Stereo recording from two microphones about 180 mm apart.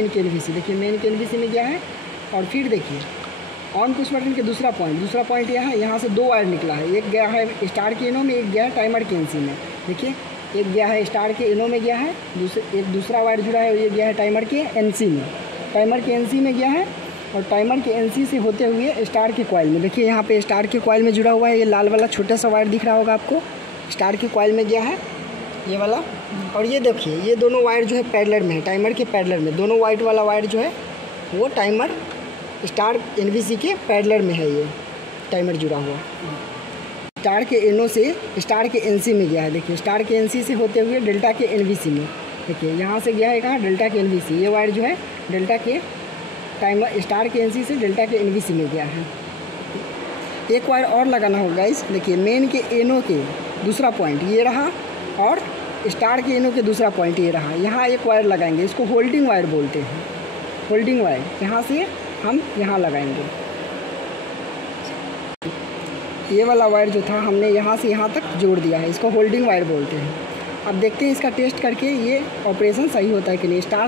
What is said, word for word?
Main कैनविसी, देखिए main कैनविसी में गया है। और फिर देखिए ऑन पुश बटन के दूसरा पॉइंट, दूसरा पॉइंट यहाँ यहाँ से दो वायर निकला है, एक गया है स्टार के इनो में, एक गया है टाइमर के एनसी में। देखिए एक गया है स्टार के इनो में गया है, दूसरे एक दूसरा वायर जुड़ा है, ये गया है टाइमर के एनसी में, टाइमर के एनसी में गया है और टाइमर के एनसी से होते हुए स्टार के कॉइल में। देखिए यहाँ पे स्टार के कॉइल में जुड़ा हुआ है, ये लाल वाला छोटा सा वायर दिख रहा होगा आपको, स्टार के कॉइल में गया है ये वाला। और ये देखिए ये दोनों वायर जो है पैरेलल में है, टाइमर के पैरेलल में, दोनों वाइट वाला वायर जो है वो टाइमर स्टार एनवीसी के पैरेलल में है, ये टाइमर जुड़ा हुआ। स्टार के एनो से स्टार के एनसी में गया है, देखिए स्टार के एनसी से होते हुए डेल्टा के एनवीसी में। देखिए यहाँ से गया है कहाँ, डेल्टा के एनवीसी, ये वायर जो है डेल्टा के टाइमर स्टार के एनसी से डेल्टा के एनवीसी में गया है। एक वायर और लगाना होगा गाइस, देखिए मेन के एनो के दूसरा पॉइंट ये रहा और स्टार के एनो के दूसरा पॉइंट ये रहा, यहाँ एक वायर लगाएंगे, इसको होल्डिंग वायर बोलते हैं, होल्डिंग वायर। यहाँ से हम यहाँ लगाएंगे, ये वाला वायर जो था हमने यहाँ से यहाँ तक जोड़ दिया है, इसको होल्डिंग वायर बोलते हैं। अब देखते हैं इसका टेस्ट करके ये ऑपरेशन सही होता है कि नहीं। स्टार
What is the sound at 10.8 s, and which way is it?
Speech, 55° left (ahead or behind).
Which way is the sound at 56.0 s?
60° left (ahead or behind).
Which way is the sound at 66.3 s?
65° left (ahead or behind).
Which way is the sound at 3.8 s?
75° left (ahead or behind).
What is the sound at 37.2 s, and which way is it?
Speech, 60° left (ahead or behind).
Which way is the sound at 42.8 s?
60° left (ahead or behind).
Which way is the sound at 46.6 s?
60° left (ahead or behind).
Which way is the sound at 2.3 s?
55° left (ahead or behind).